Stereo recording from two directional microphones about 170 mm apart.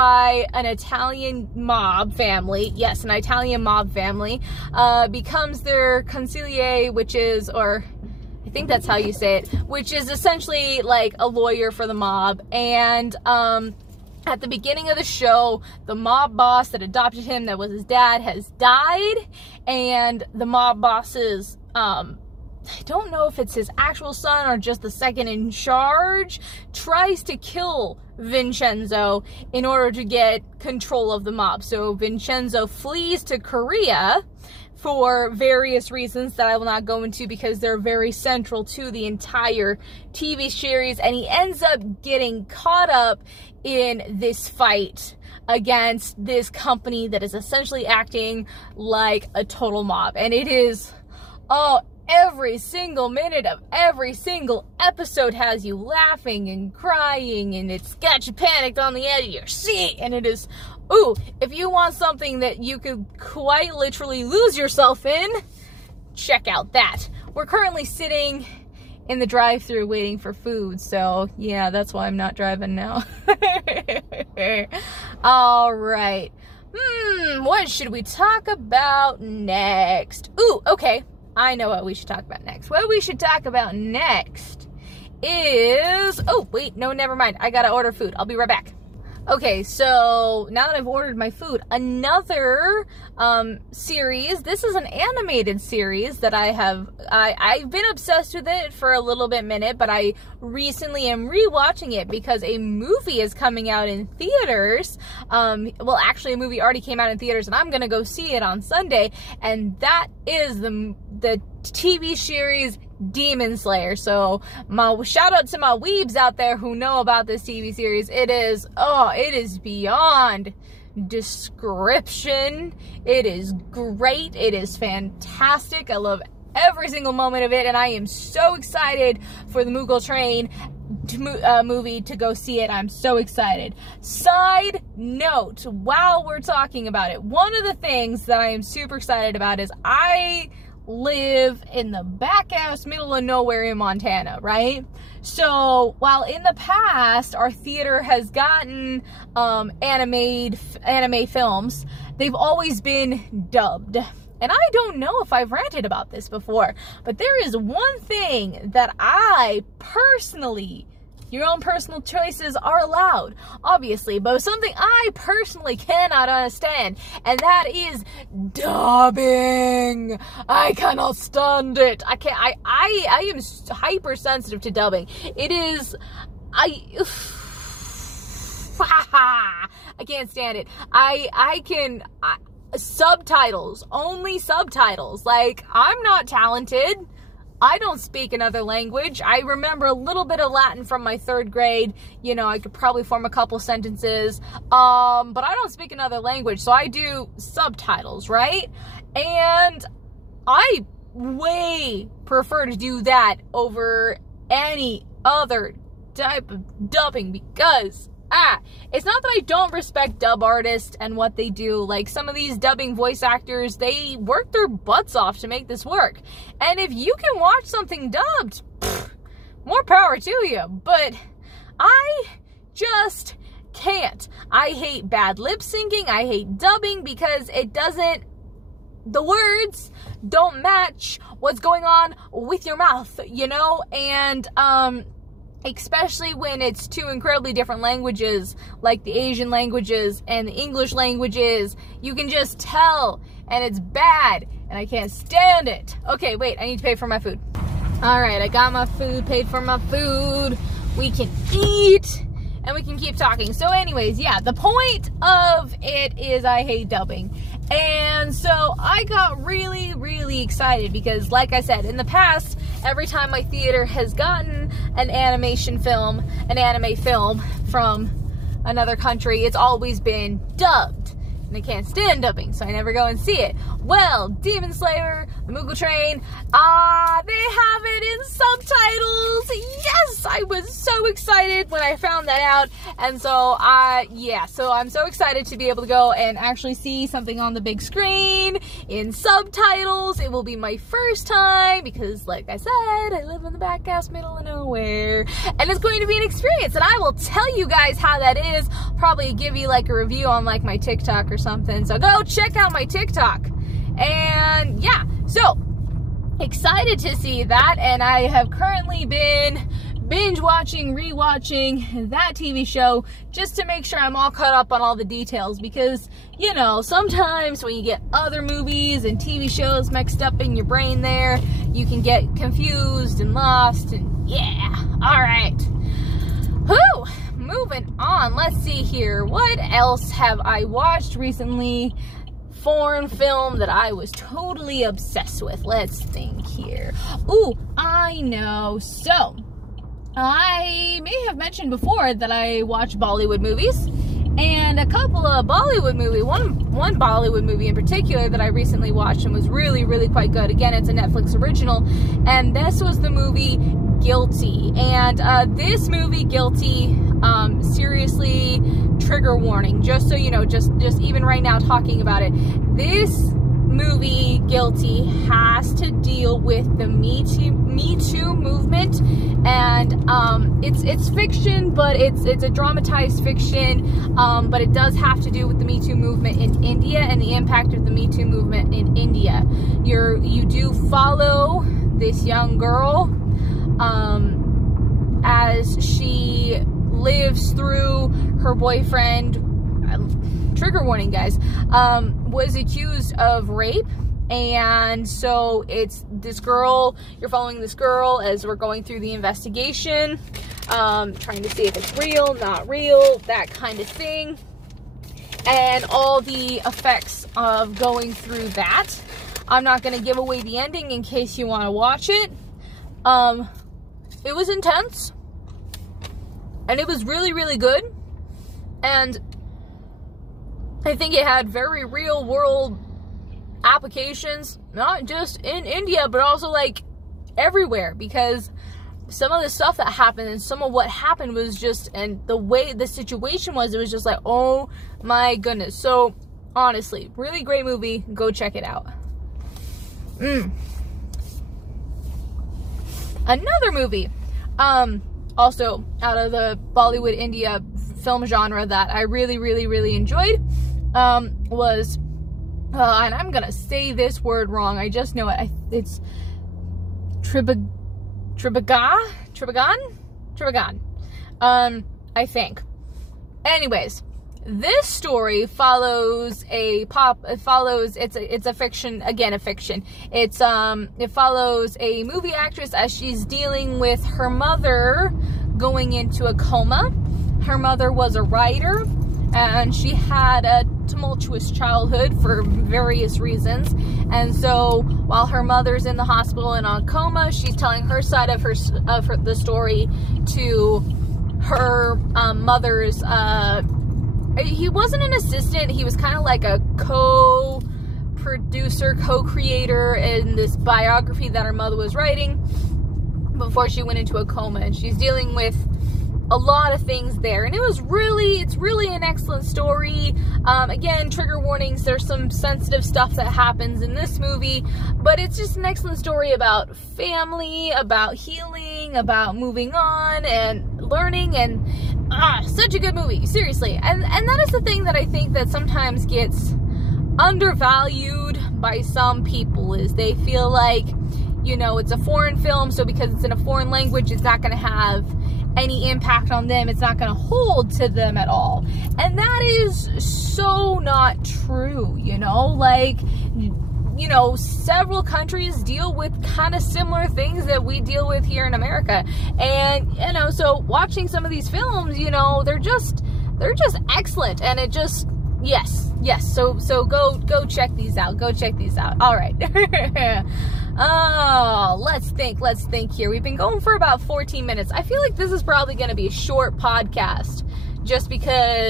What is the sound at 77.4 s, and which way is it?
Speech, 5° right (ahead or behind).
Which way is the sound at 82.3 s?
10° right (ahead or behind).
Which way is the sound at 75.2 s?
10° right (ahead or behind).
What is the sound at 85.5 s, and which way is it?
Speech, 10° right (ahead or behind).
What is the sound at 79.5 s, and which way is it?
Speech, 5° right (ahead or behind).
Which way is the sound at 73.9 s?
15° right (ahead or behind).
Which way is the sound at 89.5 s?
10° right (ahead or behind).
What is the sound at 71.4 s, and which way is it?
Speech, 10° right (ahead or behind).